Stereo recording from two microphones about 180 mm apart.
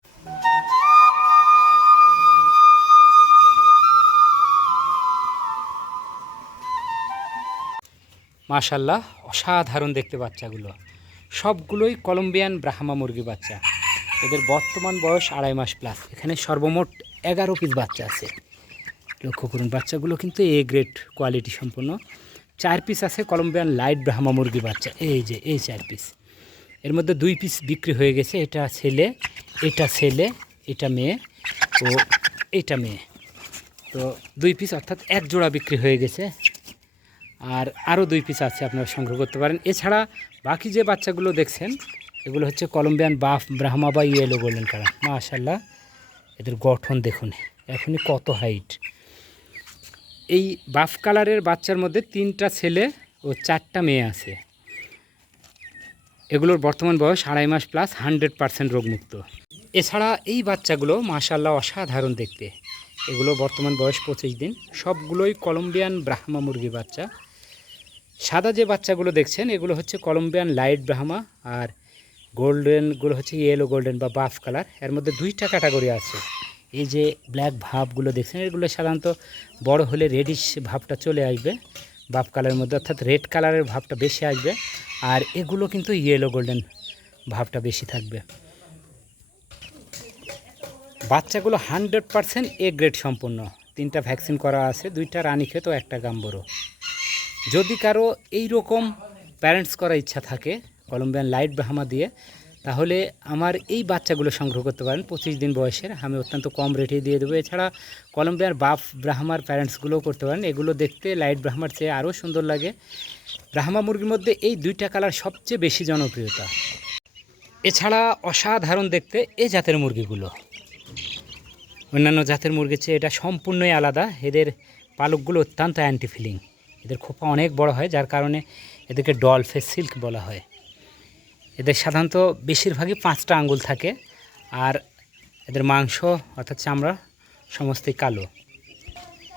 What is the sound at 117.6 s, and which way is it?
Speech, 5° left (ahead or behind).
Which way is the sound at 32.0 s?
5° right (ahead or behind).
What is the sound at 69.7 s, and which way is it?
Speech, centre (ahead or behind).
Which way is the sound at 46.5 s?
5° left (ahead or behind).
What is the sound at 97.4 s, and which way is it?
Speech, 5° left (ahead or behind).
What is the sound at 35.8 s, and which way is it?
Speech, 15° right (ahead or behind).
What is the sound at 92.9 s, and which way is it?
Speech, 5° left (ahead or behind).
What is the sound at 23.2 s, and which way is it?
Speech, 5° left (ahead or behind).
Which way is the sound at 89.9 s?
70° right (ahead or behind).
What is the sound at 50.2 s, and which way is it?
Speech, 5° right (ahead or behind).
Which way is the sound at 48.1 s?
5° left (ahead or behind).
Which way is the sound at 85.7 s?
5° left (ahead or behind).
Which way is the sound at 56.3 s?
Centre (ahead or behind).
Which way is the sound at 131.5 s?
Centre (ahead or behind).